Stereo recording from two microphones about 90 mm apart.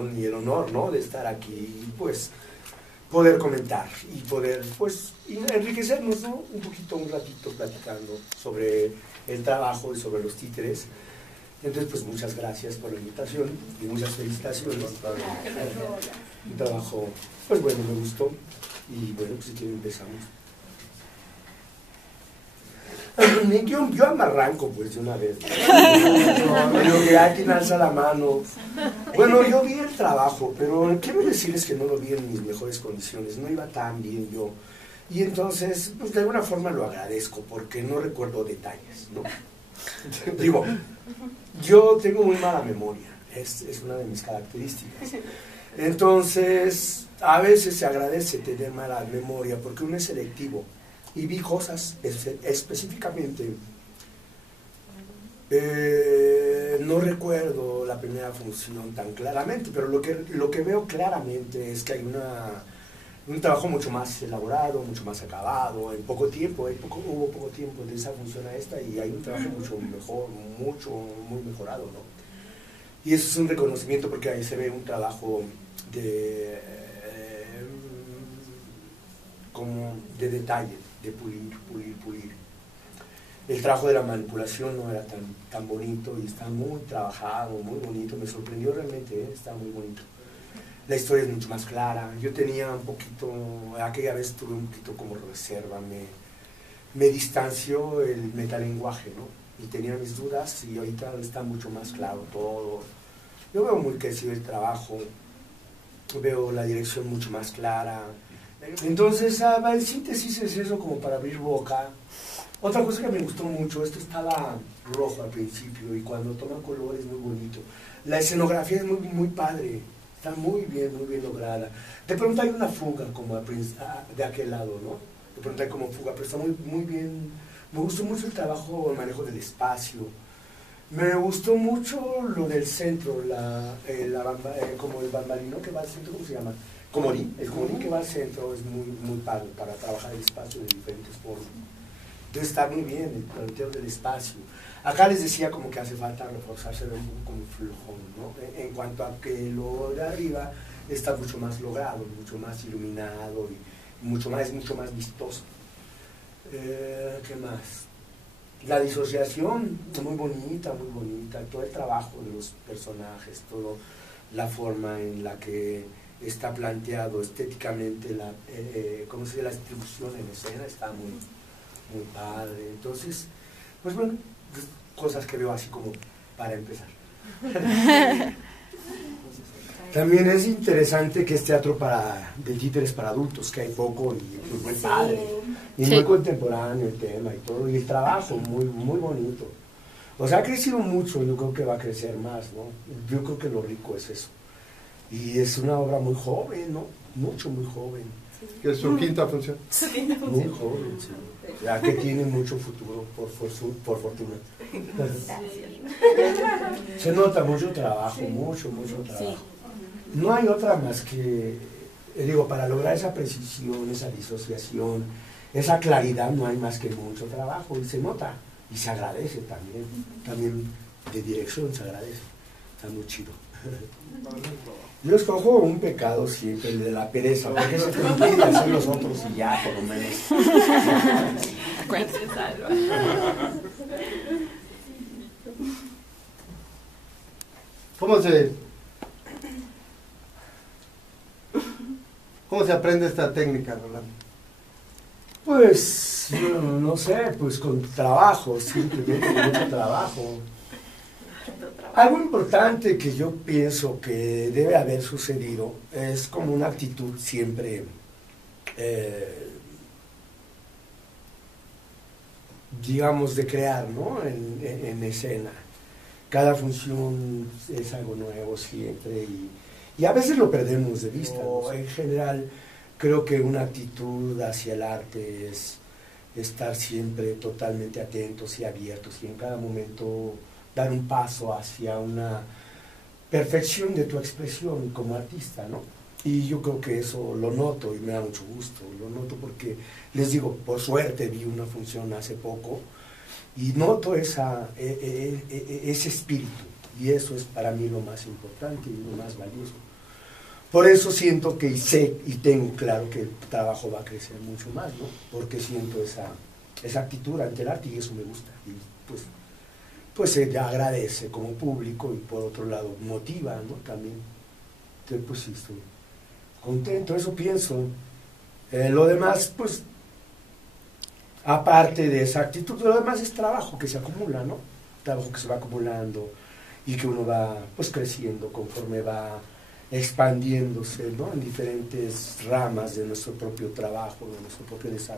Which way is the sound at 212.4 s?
10° right (ahead or behind).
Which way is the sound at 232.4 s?
10° left (ahead or behind).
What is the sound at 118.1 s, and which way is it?
Speech, centre (ahead or behind).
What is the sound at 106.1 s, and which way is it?
Speech, 5° left (ahead or behind).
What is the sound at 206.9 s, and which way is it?
Speech, centre (ahead or behind).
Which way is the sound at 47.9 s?
Centre (ahead or behind).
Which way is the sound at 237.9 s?
10° right (ahead or behind).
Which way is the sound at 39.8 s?
Centre (ahead or behind).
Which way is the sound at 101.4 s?
15° left (ahead or behind).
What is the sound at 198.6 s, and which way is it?
Speech, 5° right (ahead or behind).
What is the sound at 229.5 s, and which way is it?
Speech, 20° left (ahead or behind).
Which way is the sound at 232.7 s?
25° left (ahead or behind).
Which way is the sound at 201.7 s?
10° left (ahead or behind).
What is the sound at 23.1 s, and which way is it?
Speech, centre (ahead or behind).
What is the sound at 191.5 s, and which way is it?
A man's voice, 5° left (ahead or behind).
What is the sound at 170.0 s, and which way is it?
Speech, 10° right (ahead or behind).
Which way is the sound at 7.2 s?
5° left (ahead or behind).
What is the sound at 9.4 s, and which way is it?
Speech, centre (ahead or behind).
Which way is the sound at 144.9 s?
Centre (ahead or behind).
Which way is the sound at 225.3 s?
25° right (ahead or behind).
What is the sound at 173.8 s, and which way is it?
Speech, centre (ahead or behind).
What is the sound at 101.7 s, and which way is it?
Speech, centre (ahead or behind).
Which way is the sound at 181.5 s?
10° right (ahead or behind).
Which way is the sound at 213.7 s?
10° left (ahead or behind).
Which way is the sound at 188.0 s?
15° left (ahead or behind).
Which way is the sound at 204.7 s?
Centre (ahead or behind).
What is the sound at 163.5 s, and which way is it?
A man's voice, centre (ahead or behind).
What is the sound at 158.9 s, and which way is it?
A man's voice, centre (ahead or behind).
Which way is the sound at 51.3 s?
Centre (ahead or behind).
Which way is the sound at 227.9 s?
Centre (ahead or behind).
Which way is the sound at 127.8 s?
Centre (ahead or behind).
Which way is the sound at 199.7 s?
30° left (ahead or behind).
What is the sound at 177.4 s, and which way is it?
Speech, 5° right (ahead or behind).